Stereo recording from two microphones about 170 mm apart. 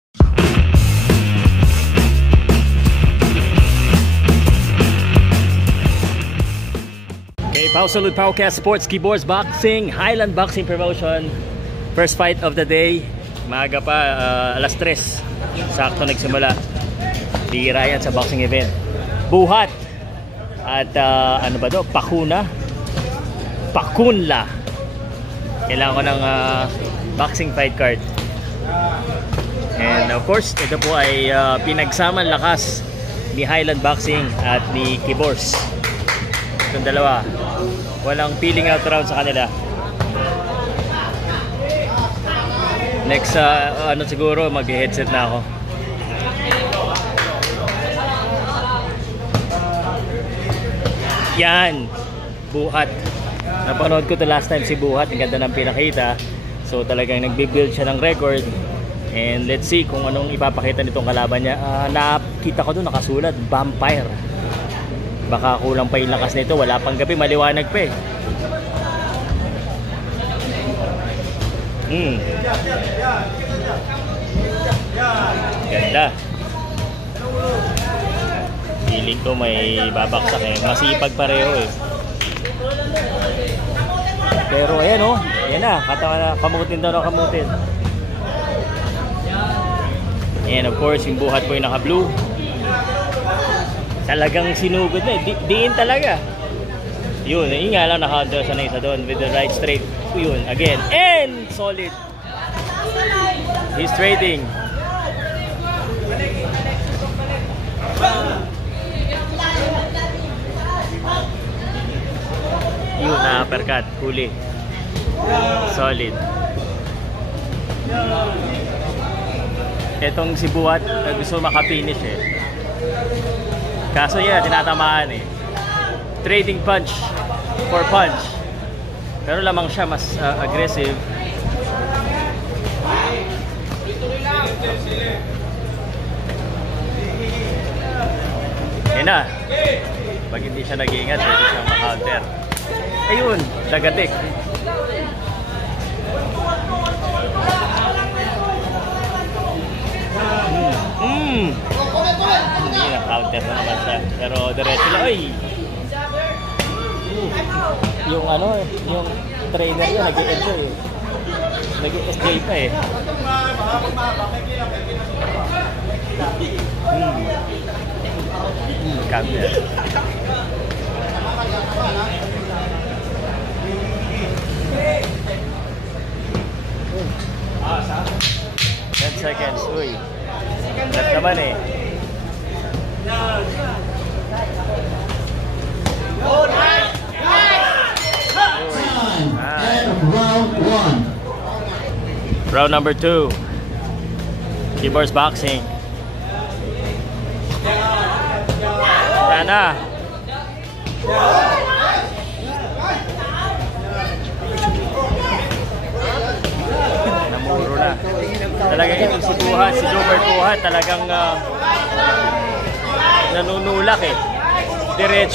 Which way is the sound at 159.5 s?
25° right (ahead or behind).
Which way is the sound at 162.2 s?
10° right (ahead or behind).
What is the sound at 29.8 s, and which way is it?
Speech, centre (ahead or behind).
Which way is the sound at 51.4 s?
5° left (ahead or behind).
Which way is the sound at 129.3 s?
Centre (ahead or behind).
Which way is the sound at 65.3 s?
15° left (ahead or behind).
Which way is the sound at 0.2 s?
Centre (ahead or behind).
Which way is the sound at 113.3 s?
Centre (ahead or behind).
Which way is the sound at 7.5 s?
20° right (ahead or behind).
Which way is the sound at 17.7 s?
10° left (ahead or behind).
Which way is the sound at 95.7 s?
Centre (ahead or behind).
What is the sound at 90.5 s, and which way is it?
Speech, 10° left (ahead or behind).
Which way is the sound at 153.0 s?
10° right (ahead or behind).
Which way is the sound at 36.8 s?
5° left (ahead or behind).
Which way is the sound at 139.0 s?
10° left (ahead or behind).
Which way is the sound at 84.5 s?
20° left (ahead or behind).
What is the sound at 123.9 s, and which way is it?
Speech, 5° left (ahead or behind).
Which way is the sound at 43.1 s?
Centre (ahead or behind).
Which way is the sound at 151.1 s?
5° right (ahead or behind).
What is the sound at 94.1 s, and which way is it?
Speech, centre (ahead or behind).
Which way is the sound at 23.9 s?
10° left (ahead or behind).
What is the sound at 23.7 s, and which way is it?
Speech, 10° left (ahead or behind).